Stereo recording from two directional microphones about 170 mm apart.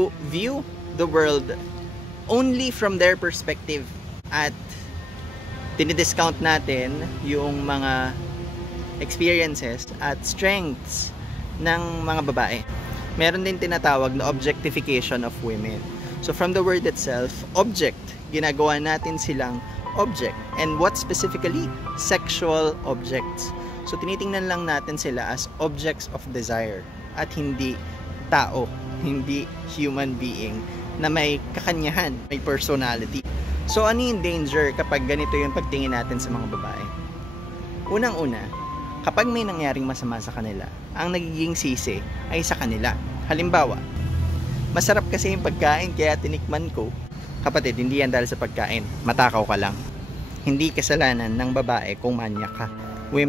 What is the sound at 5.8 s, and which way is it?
Speech, 5° right (ahead or behind).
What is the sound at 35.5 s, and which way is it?
Speech, centre (ahead or behind).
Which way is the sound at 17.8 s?
Centre (ahead or behind).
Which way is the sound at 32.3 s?
Centre (ahead or behind).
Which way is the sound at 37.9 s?
Centre (ahead or behind).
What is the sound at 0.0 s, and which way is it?
Speech, 5° right (ahead or behind).